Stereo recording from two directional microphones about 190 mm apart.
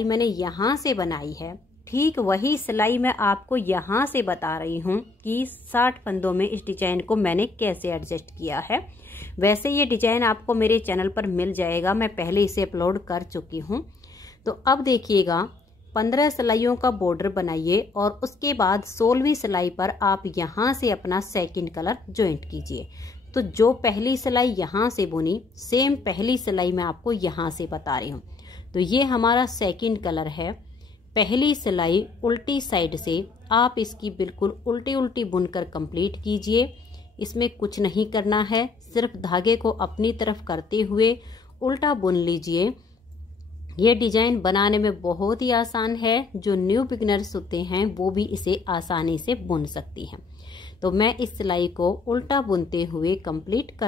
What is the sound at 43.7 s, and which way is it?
Speech, 20° left (ahead or behind).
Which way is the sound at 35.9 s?
20° left (ahead or behind).